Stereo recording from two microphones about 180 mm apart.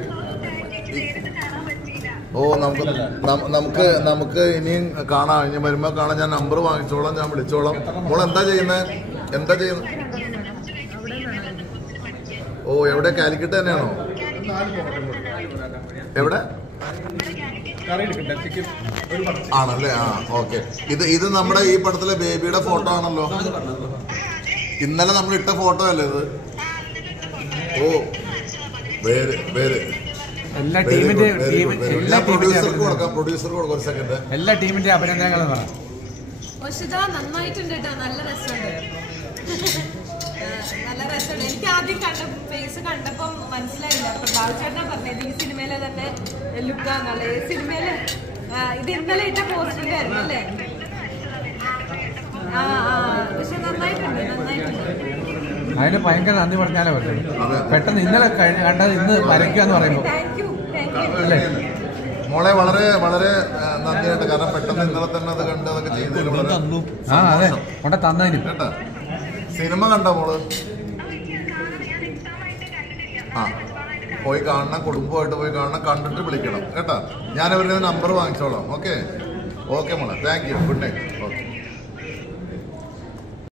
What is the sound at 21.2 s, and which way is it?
Speech, 15° right (ahead or behind).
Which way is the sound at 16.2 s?
10° right (ahead or behind).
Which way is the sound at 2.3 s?
15° right (ahead or behind).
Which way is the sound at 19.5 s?
10° right (ahead or behind).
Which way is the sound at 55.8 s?
35° left (ahead or behind).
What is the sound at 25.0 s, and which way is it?
A man's voice, 30° right (ahead or behind).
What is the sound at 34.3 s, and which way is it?
A man's voice, 20° left (ahead or behind).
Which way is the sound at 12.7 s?
5° right (ahead or behind).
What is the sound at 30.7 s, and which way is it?
A man's voice, 15° left (ahead or behind).